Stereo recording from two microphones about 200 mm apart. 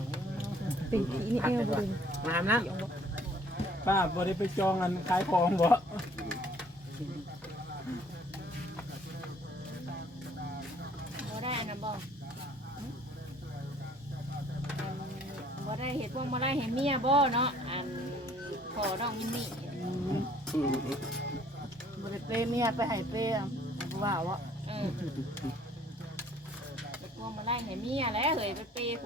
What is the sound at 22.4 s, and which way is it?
Speech, 15° right (ahead or behind).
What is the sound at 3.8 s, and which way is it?
Speech, 10° left (ahead or behind).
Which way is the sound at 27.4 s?
30° right (ahead or behind).